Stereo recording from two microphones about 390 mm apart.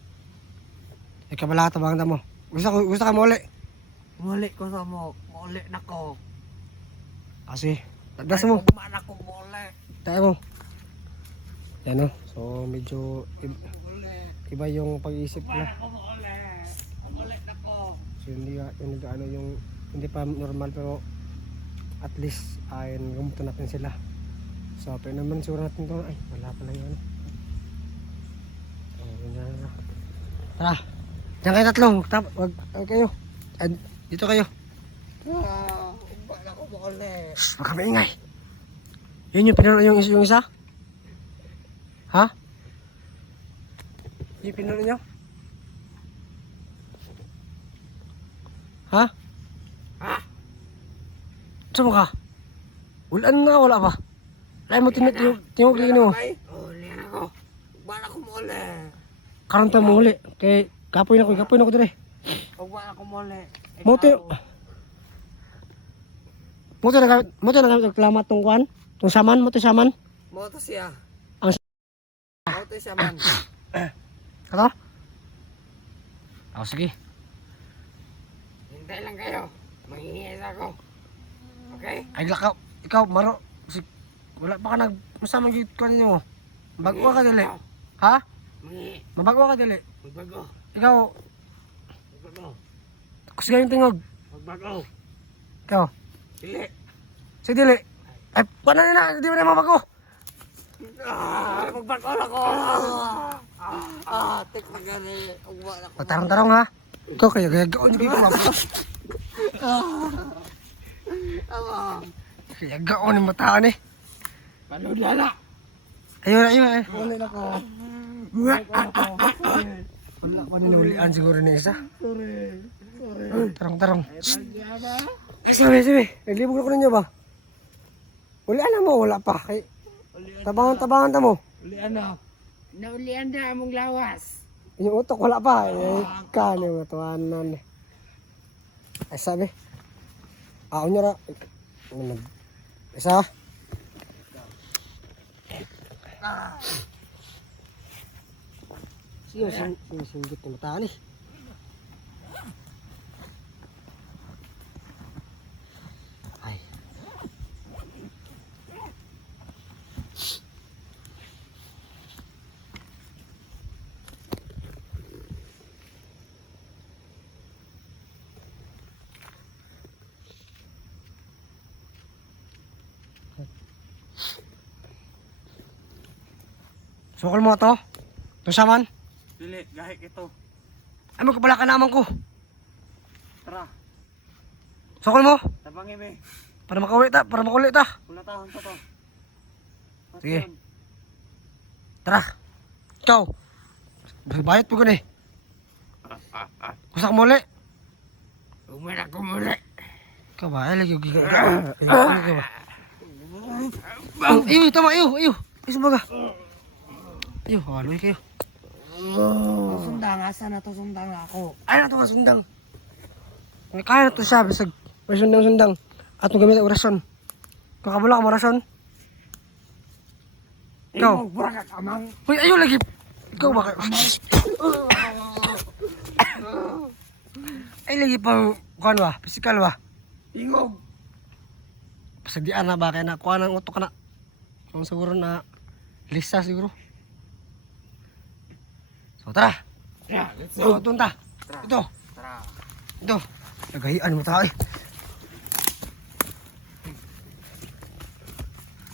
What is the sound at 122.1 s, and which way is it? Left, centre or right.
A woman's voice, left.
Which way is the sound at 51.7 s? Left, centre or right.
Centre.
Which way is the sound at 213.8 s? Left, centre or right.
Centre.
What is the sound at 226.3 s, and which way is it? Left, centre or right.
Speech, centre.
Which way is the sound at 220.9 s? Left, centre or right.
Centre.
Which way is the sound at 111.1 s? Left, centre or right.
Centre.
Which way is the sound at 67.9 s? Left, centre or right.
Centre.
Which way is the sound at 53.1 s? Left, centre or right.
Centre.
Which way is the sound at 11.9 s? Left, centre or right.
Left.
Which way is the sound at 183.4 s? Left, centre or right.
Centre.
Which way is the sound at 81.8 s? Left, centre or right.
Centre.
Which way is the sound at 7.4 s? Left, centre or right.
Centre.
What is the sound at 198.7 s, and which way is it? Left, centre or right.
Speech, centre.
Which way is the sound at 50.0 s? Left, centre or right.
Centre.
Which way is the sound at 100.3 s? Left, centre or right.
Centre.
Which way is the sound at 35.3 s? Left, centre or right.
Left.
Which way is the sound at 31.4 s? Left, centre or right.
Centre.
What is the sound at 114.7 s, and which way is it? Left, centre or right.
A man's voice, centre.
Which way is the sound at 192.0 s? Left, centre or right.
Centre.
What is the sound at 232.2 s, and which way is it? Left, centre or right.
Speech, centre.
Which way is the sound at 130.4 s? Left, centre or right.
Centre.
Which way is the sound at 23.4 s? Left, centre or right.
Centre.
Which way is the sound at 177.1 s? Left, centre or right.
Centre.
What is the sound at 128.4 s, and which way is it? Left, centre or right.
Speech, centre.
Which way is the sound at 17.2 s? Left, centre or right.
Centre.